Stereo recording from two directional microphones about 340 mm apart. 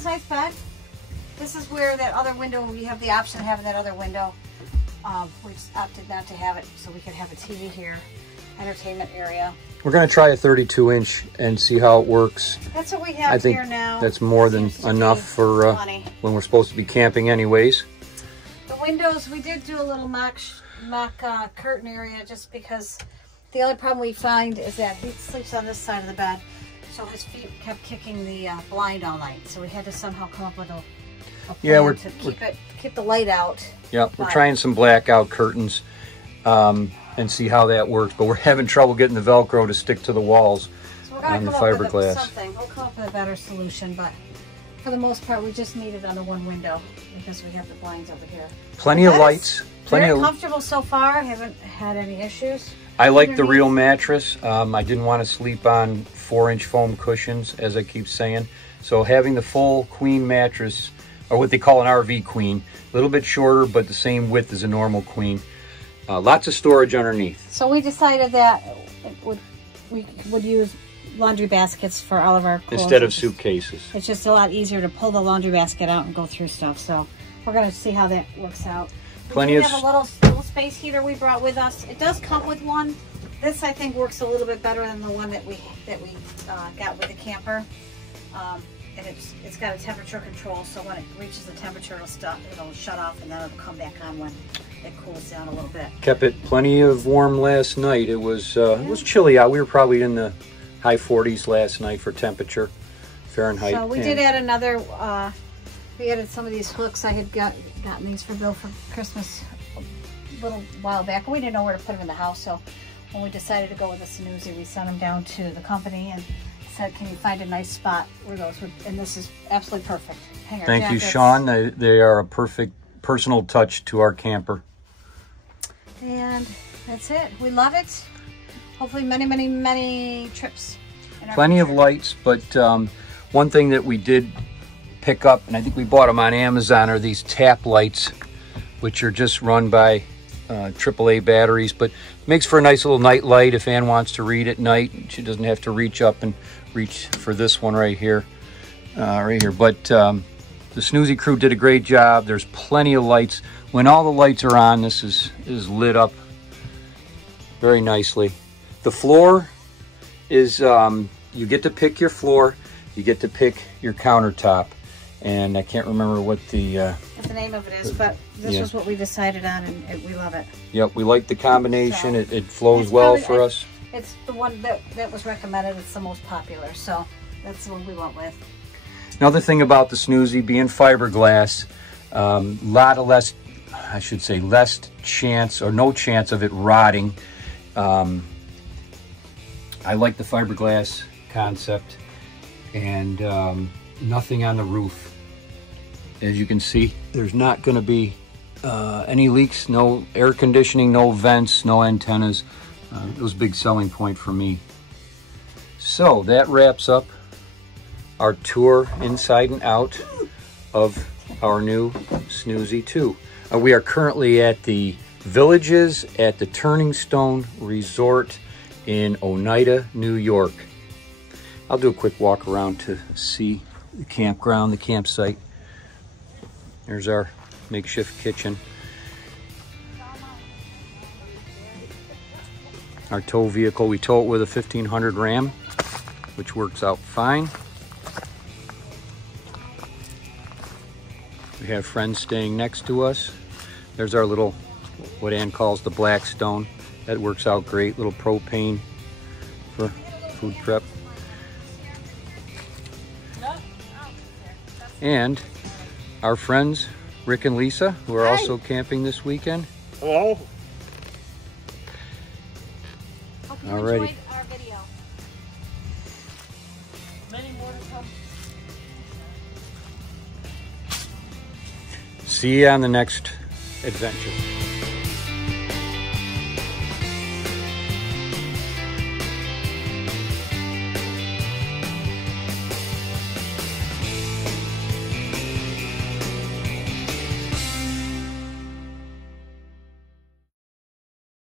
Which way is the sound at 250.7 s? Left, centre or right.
Centre.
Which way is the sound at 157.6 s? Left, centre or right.
Centre.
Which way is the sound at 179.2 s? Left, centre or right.
Centre.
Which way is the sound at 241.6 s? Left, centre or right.
Centre.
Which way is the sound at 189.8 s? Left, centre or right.
Centre.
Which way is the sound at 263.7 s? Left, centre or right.
Centre.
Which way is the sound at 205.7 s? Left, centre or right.
Centre.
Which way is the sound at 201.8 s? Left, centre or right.
Centre.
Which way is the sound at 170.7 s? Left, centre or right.
Centre.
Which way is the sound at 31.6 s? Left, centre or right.
Centre.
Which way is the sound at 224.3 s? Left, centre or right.
Centre.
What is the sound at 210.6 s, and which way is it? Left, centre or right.
Music, centre.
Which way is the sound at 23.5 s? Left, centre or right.
Centre.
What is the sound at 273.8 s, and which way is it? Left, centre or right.
Music, centre.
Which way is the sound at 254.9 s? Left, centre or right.
Centre.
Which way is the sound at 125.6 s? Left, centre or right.
Left.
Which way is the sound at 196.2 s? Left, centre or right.
Left.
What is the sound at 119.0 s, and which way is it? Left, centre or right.
Speech, centre.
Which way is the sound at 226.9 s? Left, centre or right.
Centre.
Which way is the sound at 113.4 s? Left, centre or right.
Left.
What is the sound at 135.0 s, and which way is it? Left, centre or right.
Speech, centre.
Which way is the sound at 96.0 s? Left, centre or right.
Centre.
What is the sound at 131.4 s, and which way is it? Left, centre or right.
Speech, centre.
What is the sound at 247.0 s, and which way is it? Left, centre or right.
Speech, centre.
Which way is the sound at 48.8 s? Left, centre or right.
Centre.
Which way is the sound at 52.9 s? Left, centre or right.
Centre.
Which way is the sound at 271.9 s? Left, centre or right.
Centre.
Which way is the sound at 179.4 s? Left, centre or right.
Centre.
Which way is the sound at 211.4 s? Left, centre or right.
Centre.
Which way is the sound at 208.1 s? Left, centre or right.
Centre.